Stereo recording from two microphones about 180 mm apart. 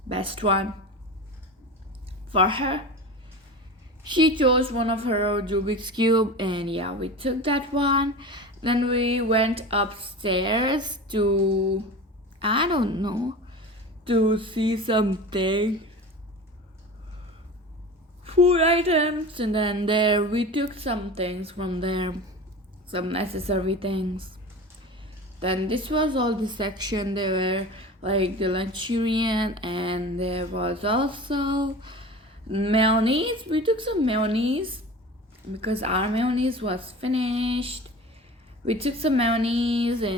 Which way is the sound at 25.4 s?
30° right (ahead or behind).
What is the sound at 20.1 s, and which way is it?
A woman's voice, 30° right (ahead or behind).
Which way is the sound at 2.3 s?
30° right (ahead or behind).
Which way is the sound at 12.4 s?
30° right (ahead or behind).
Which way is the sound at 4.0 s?
25° right (ahead or behind).